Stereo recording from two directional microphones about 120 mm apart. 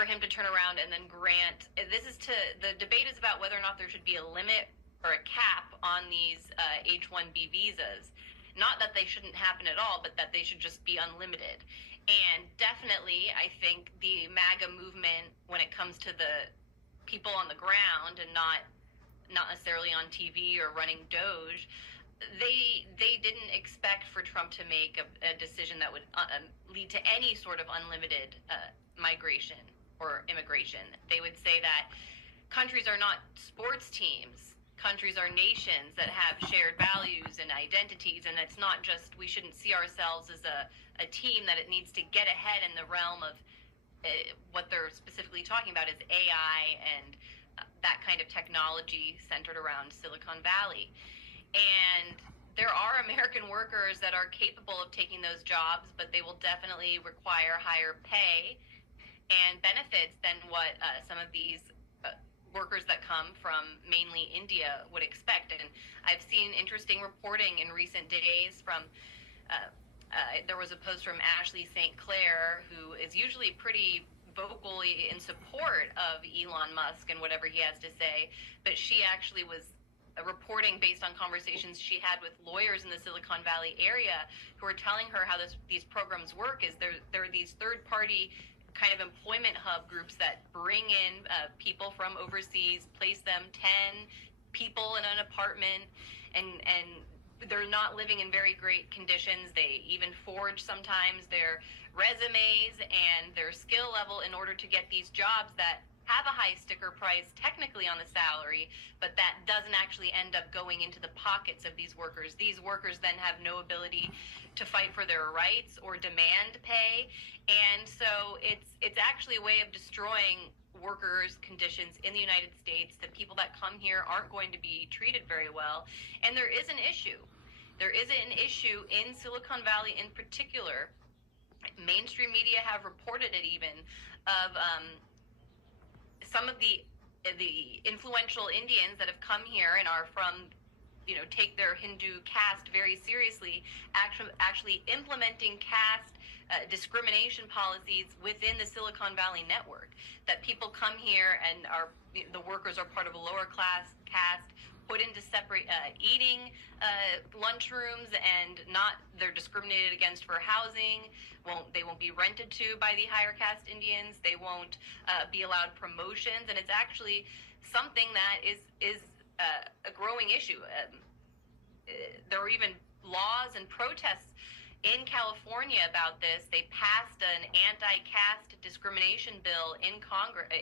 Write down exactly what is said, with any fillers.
for him to turn around and then grant, this is to, the debate is about whether or not there should be a limit or a cap on these uh, H one B visas. Not that they shouldn't happen at all, but that they should just be unlimited. And definitely, I think the MAGA movement, when it comes to the people on the ground and not not necessarily on T V or running Doge, they they didn't expect for Trump to make a, a decision that would uh, lead to any sort of unlimited uh, migration or immigration. They would say that countries are not sports teams. Countries are nations that have shared values and identities, and it's not just, we shouldn't see ourselves as a, a team that it needs to get ahead in the realm of uh, what they're specifically talking about is A I and uh, that kind of technology centered around Silicon Valley. And there are American workers that are capable of taking those jobs, but they will definitely require higher pay and benefits than what uh, some of these uh, workers that come from mainly India would expect. And I've seen interesting reporting in recent days from, uh, uh, there was a post from Ashley Saint Clair, who is usually pretty vocally in support of Elon Musk and whatever he has to say, but she actually was reporting based on conversations she had with lawyers in the Silicon Valley area who were telling her how this, these programs work is there, there are these third-party kind of employment hub groups that bring in uh, people from overseas, place them ten people in an apartment, and and they're not living in very great conditions. They even forge sometimes their resumes and their skill level in order to get these jobs that have a high sticker price technically on the salary, but that doesn't actually end up going into the pockets of these workers. These workers then have no ability to fight for their rights or demand pay, and so it's it's actually a way of destroying workers' conditions in the United States. The people that come here aren't going to be treated very well, and there is an issue. There is an issue in Silicon Valley in particular. Mainstream media have reported it even, of um, some of the the influential Indians that have come here and are from, you know, take their Hindu caste very seriously, actually, actually implementing caste uh, discrimination policies within the Silicon Valley network. That people come here and are, the workers are part of a lower class caste, put into separate uh, eating uh, lunchrooms, and not, they're discriminated against for housing. Won't they won't be rented to by the higher caste Indians. They won't uh, be allowed promotions, and it's actually something that is is uh, a growing issue. Um, uh, there were even laws and protests in California about this. They passed an anti-caste discrimination bill in Congress.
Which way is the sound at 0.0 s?
35° left (ahead or behind).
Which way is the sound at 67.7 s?
35° left (ahead or behind).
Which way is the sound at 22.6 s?
35° left (ahead or behind).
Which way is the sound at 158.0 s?
40° left (ahead or behind).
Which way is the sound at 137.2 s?
35° left (ahead or behind).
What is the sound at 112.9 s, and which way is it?
Speech, 35° left (ahead or behind).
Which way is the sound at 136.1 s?
35° left (ahead or behind).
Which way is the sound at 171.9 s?
30° left (ahead or behind).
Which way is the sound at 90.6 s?
35° left (ahead or behind).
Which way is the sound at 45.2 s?
35° left (ahead or behind).